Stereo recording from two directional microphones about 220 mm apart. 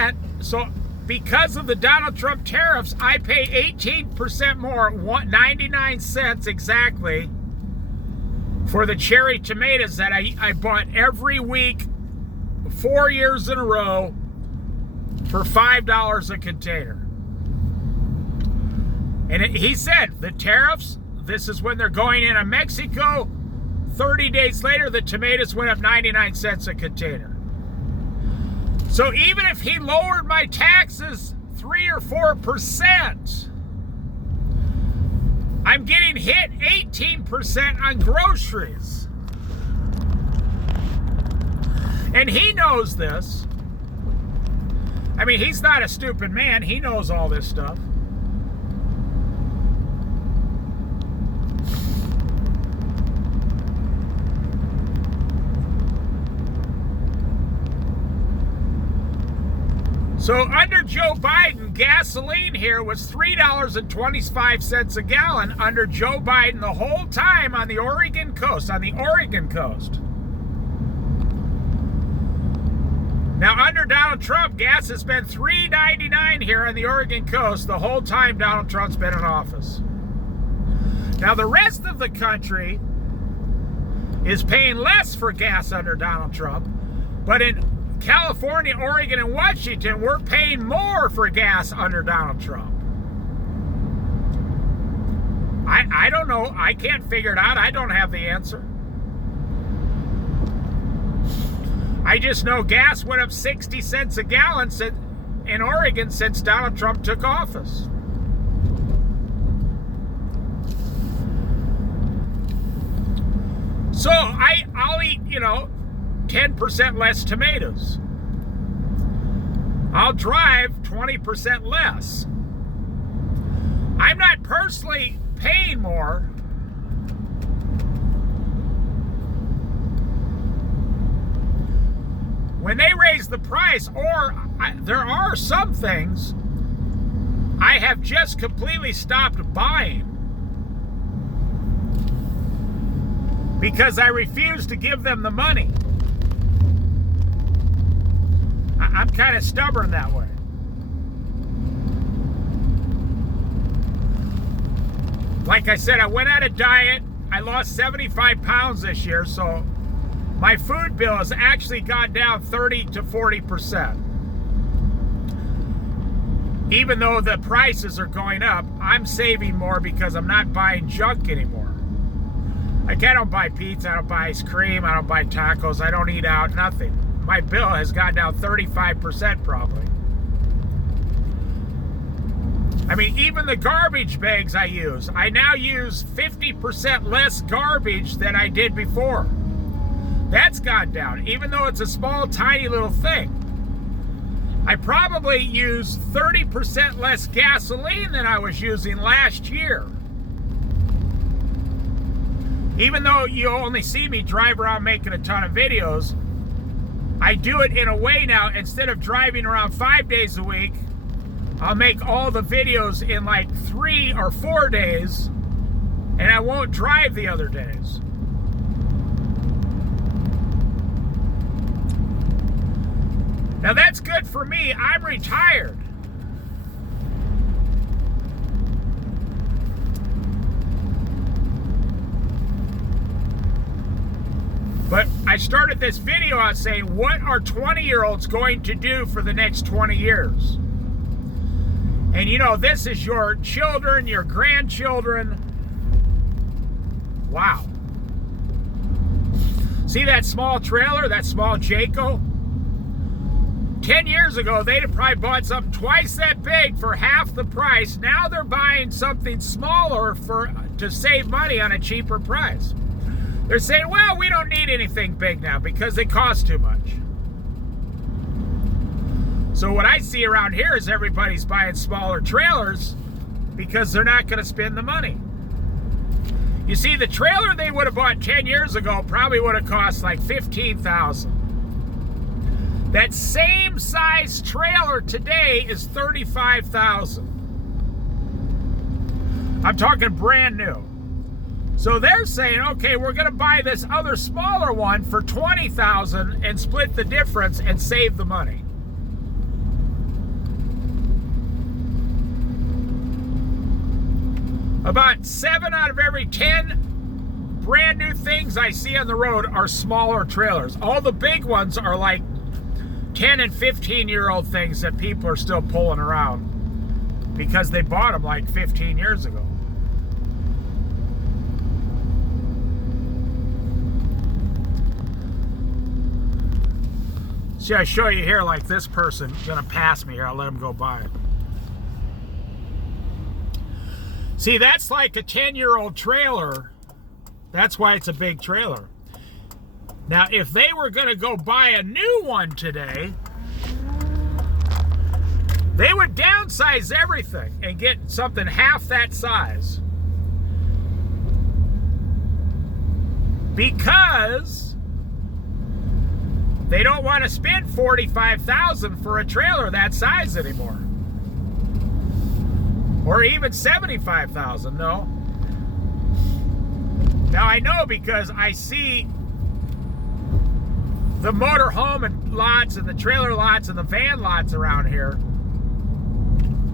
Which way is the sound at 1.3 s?
10° right (ahead or behind).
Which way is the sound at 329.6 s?
25° right (ahead or behind).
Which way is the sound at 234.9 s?
10° right (ahead or behind).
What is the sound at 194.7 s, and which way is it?
Speech, 10° right (ahead or behind).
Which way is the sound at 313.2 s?
5° right (ahead or behind).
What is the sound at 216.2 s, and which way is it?
Speech, 10° right (ahead or behind).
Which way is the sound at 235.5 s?
10° right (ahead or behind).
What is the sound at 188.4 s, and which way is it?
Speech, 10° right (ahead or behind).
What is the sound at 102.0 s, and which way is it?
Speech, 10° right (ahead or behind).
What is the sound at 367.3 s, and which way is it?
Speech, 15° right (ahead or behind).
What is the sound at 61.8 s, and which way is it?
Speech, 10° right (ahead or behind).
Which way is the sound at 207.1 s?
10° right (ahead or behind).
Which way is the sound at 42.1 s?
10° right (ahead or behind).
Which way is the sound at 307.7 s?
Centre (ahead or behind).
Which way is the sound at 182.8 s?
10° right (ahead or behind).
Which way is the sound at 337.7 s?
30° right (ahead or behind).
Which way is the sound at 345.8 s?
10° right (ahead or behind).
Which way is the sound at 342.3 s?
35° right (ahead or behind).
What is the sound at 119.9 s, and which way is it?
Speech, 5° right (ahead or behind).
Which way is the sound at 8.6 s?
5° right (ahead or behind).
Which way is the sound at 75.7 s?
10° right (ahead or behind).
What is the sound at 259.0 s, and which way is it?
Speech, 10° right (ahead or behind).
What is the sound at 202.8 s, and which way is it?
Speech, 10° right (ahead or behind).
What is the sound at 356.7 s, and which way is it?
Speech, 10° right (ahead or behind).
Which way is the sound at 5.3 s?
5° right (ahead or behind).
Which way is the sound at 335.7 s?
25° right (ahead or behind).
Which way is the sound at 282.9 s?
10° right (ahead or behind).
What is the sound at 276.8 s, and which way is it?
Speech, 5° right (ahead or behind).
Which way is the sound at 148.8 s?
15° right (ahead or behind).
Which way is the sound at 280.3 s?
5° right (ahead or behind).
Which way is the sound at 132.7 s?
10° right (ahead or behind).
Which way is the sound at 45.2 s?
10° right (ahead or behind).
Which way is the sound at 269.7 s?
45° left (ahead or behind).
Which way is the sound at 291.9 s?
10° right (ahead or behind).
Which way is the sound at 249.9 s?
10° right (ahead or behind).